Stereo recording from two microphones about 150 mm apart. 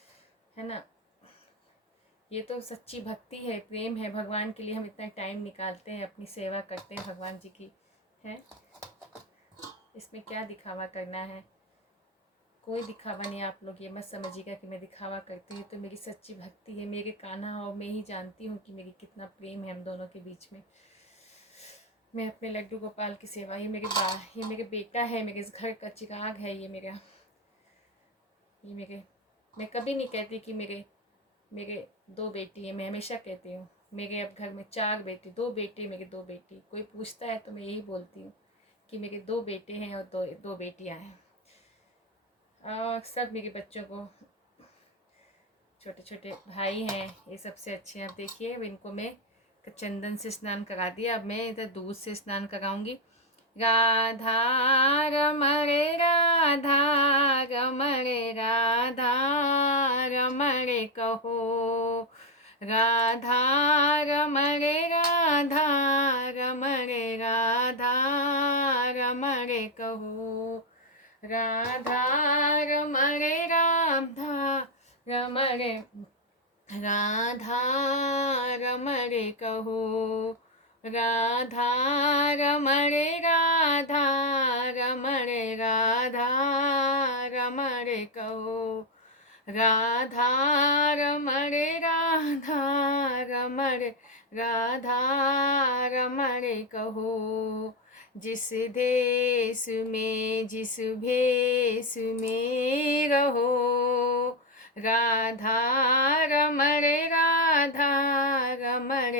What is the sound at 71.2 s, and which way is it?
Female singing, 60° left (ahead or behind).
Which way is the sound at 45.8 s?
40° left (ahead or behind).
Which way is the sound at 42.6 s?
45° left (ahead or behind).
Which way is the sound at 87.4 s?
55° left (ahead or behind).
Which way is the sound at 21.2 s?
45° left (ahead or behind).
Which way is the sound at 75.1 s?
40° left (ahead or behind).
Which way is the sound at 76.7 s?
55° left (ahead or behind).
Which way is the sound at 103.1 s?
65° left (ahead or behind).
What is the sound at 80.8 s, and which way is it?
Female singing, 50° left (ahead or behind).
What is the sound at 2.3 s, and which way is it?
Speech, 40° left (ahead or behind).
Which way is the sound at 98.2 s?
60° left (ahead or behind).